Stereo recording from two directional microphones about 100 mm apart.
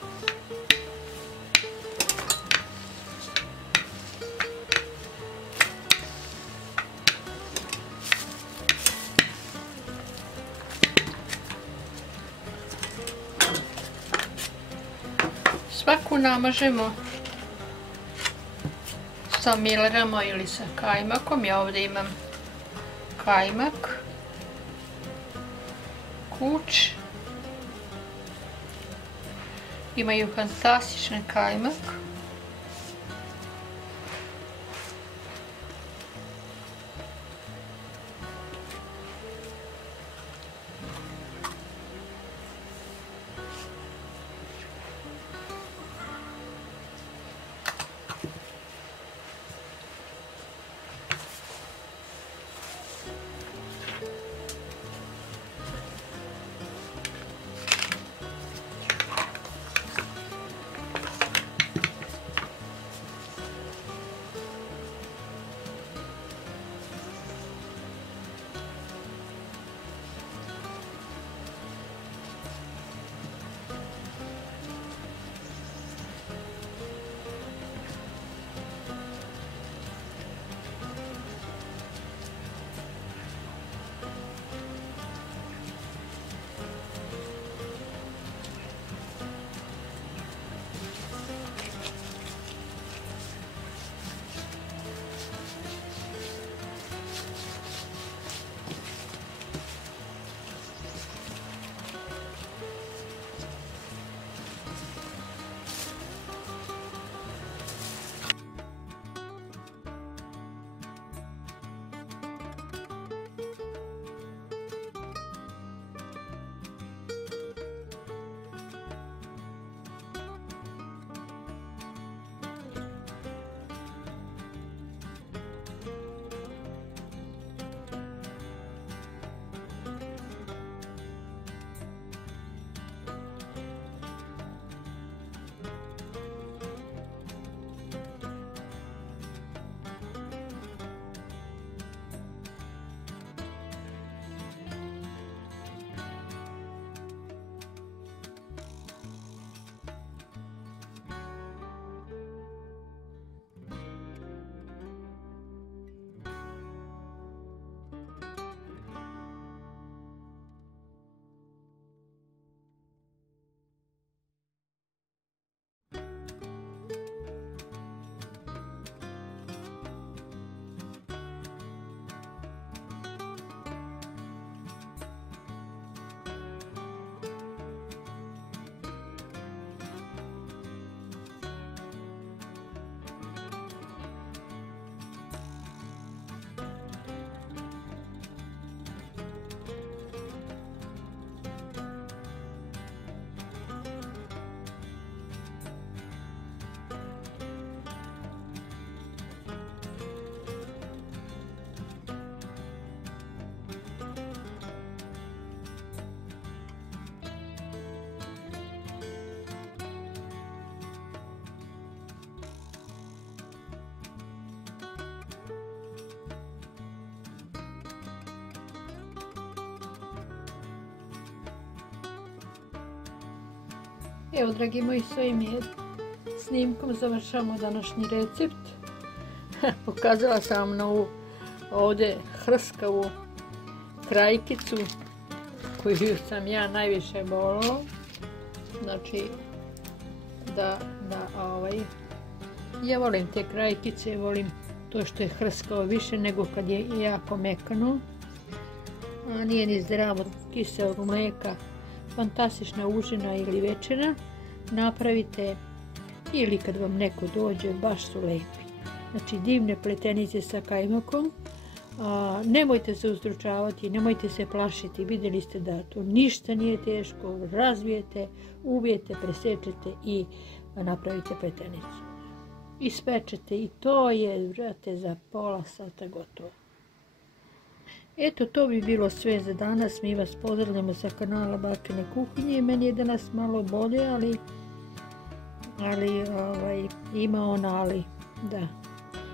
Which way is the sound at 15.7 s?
5° left (ahead or behind).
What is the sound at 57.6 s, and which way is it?
Music, 10° right (ahead or behind).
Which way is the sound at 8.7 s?
5° right (ahead or behind).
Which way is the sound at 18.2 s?
Centre (ahead or behind).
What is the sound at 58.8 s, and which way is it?
Music, 25° right (ahead or behind).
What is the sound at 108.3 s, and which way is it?
Music, 25° right (ahead or behind).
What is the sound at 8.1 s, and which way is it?
Music, centre (ahead or behind).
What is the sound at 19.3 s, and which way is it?
A woman's voice, 10° left (ahead or behind).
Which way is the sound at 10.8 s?
10° right (ahead or behind).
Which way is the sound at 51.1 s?
20° right (ahead or behind).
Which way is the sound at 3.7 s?
5° right (ahead or behind).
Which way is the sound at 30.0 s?
5° left (ahead or behind).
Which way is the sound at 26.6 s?
5° left (ahead or behind).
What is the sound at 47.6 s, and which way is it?
Typing, 10° right (ahead or behind).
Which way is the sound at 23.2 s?
Centre (ahead or behind).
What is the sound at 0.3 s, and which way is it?
Music, 5° left (ahead or behind).